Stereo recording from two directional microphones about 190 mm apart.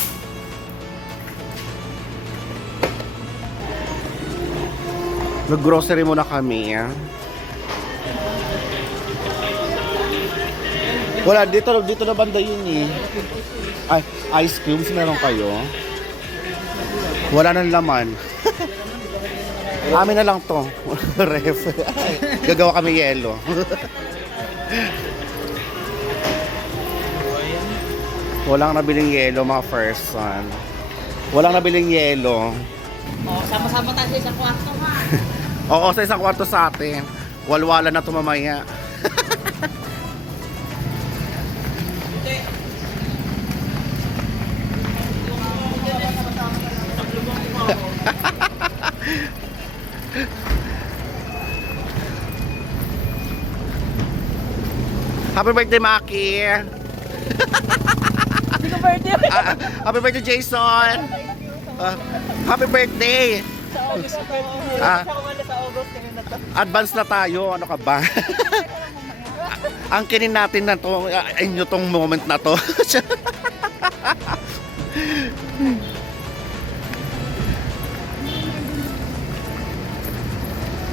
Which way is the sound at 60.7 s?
5° left (ahead or behind).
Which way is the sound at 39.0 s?
5° right (ahead or behind).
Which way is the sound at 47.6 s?
5° right (ahead or behind).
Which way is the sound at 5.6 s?
5° right (ahead or behind).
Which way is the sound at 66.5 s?
Centre (ahead or behind).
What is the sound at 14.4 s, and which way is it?
Speech, 40° right (ahead or behind).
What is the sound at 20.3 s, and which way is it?
Speech, centre (ahead or behind).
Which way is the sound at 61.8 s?
5° left (ahead or behind).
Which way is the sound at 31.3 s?
25° right (ahead or behind).